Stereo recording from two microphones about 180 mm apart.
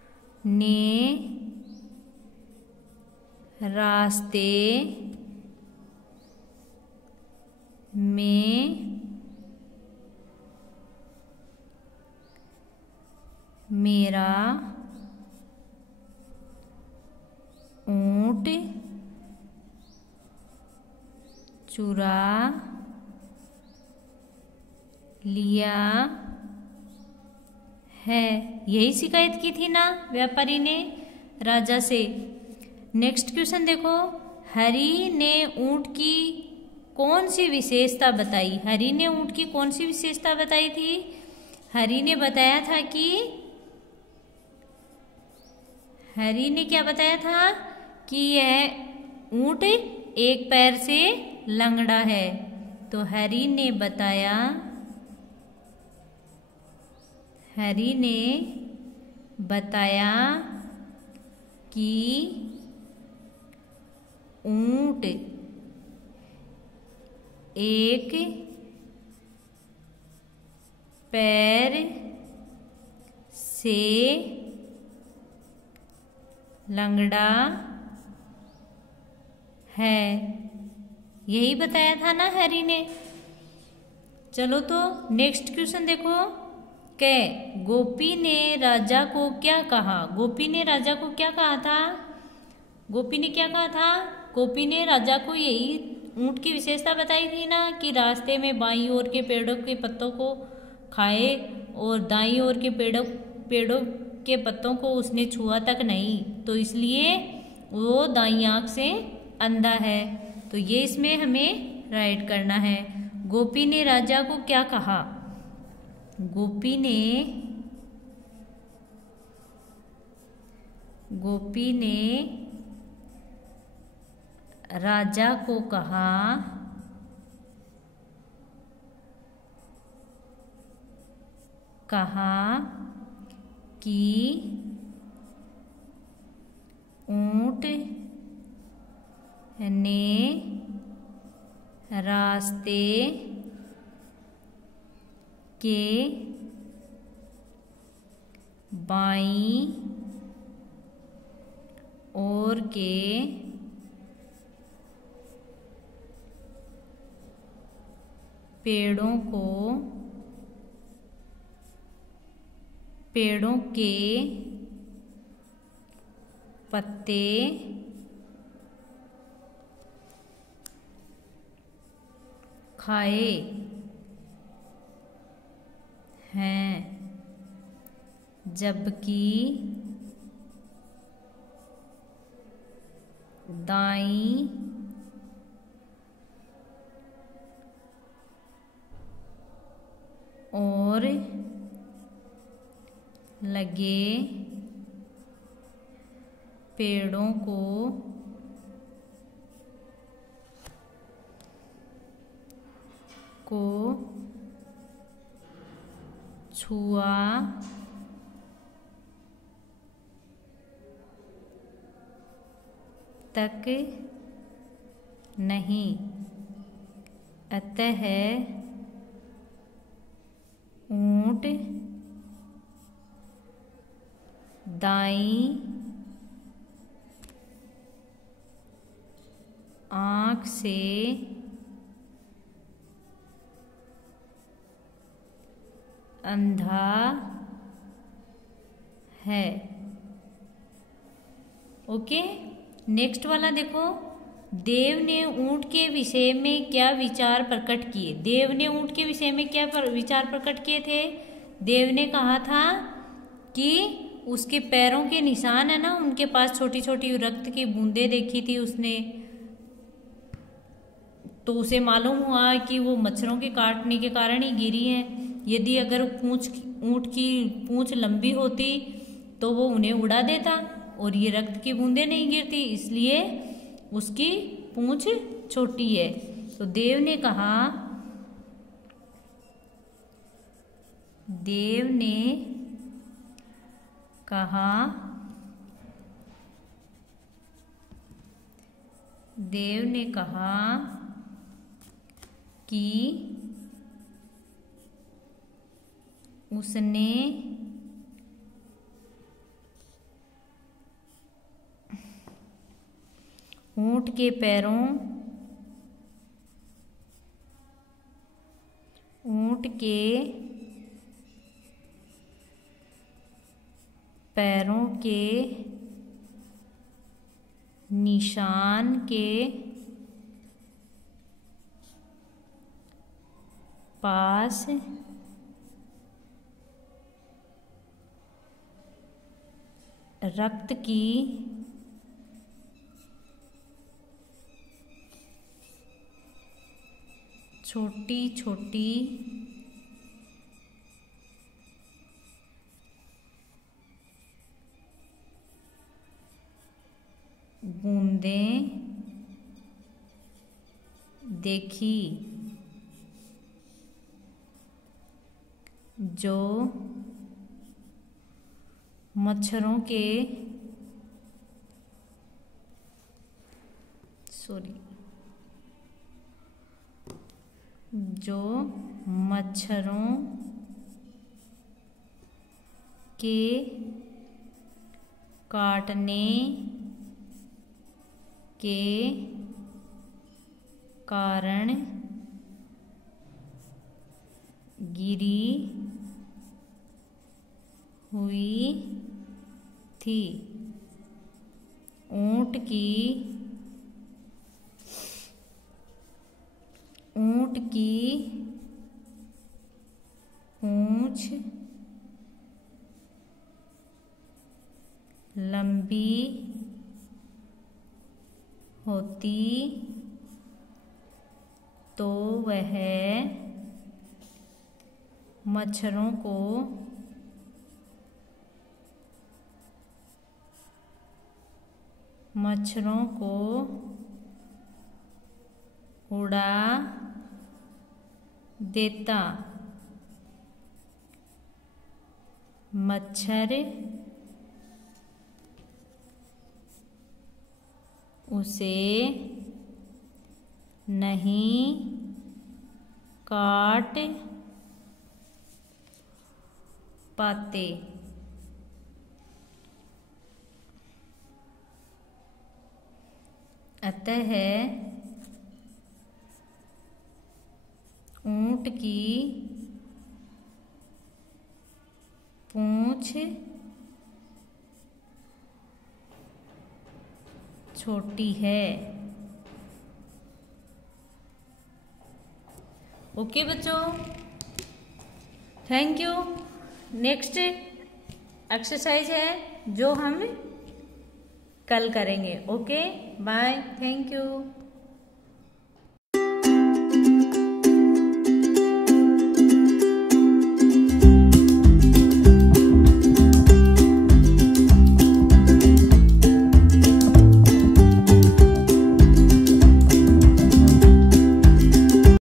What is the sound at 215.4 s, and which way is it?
Speech, 45° left (ahead or behind).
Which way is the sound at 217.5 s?
45° left (ahead or behind).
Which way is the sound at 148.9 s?
45° left (ahead or behind).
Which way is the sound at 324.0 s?
35° left (ahead or behind).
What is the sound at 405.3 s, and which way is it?
Speech, 45° left (ahead or behind).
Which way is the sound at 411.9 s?
45° left (ahead or behind).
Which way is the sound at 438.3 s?
30° left (ahead or behind).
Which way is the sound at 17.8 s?
55° left (ahead or behind).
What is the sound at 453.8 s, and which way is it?
A woman's voice, 45° left (ahead or behind).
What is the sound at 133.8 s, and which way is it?
A woman's voice, 50° left (ahead or behind).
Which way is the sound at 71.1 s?
45° left (ahead or behind).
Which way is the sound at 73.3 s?
45° left (ahead or behind).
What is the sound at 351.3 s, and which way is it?
A woman's voice, 45° left (ahead or behind).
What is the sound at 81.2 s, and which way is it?
A woman's voice, 45° left (ahead or behind).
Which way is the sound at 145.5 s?
45° left (ahead or behind).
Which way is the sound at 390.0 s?
40° left (ahead or behind).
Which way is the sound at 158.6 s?
45° left (ahead or behind).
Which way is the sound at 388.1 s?
40° left (ahead or behind).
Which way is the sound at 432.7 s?
40° left (ahead or behind).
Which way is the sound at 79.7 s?
45° left (ahead or behind).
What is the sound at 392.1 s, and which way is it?
A woman's voice, 40° left (ahead or behind).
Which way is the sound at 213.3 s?
45° left (ahead or behind).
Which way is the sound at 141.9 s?
50° left (ahead or behind).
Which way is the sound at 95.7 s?
40° left (ahead or behind).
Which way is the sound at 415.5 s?
45° left (ahead or behind).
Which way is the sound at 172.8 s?
50° left (ahead or behind).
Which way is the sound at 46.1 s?
50° left (ahead or behind).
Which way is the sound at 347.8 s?
50° left (ahead or behind).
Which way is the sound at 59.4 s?
45° left (ahead or behind).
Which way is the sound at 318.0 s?
40° left (ahead or behind).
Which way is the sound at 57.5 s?
50° left (ahead or behind).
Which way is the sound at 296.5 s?
50° left (ahead or behind).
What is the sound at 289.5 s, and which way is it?
A woman's voice, 50° left (ahead or behind).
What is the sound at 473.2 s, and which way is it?
A woman's voice, 30° left (ahead or behind).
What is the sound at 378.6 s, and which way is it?
A woman's voice, 40° left (ahead or behind).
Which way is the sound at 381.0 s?
40° left (ahead or behind).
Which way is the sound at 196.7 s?
50° left (ahead or behind).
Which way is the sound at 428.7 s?
40° left (ahead or behind).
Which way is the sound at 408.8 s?
45° left (ahead or behind).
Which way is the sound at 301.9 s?
50° left (ahead or behind).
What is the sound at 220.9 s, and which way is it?
Speech, 45° left (ahead or behind).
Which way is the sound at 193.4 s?
50° left (ahead or behind).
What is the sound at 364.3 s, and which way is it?
Whispering, 45° left (ahead or behind).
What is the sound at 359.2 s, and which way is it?
Speech, 40° left (ahead or behind).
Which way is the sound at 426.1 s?
40° left (ahead or behind).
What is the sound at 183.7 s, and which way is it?
A woman's voice, 50° left (ahead or behind).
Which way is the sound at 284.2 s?
50° left (ahead or behind).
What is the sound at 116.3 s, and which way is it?
A woman's voice, 55° left (ahead or behind).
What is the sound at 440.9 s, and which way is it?
Speech, 35° left (ahead or behind).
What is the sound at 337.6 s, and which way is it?
A woman's voice, 50° left (ahead or behind).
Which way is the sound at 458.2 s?
50° left (ahead or behind).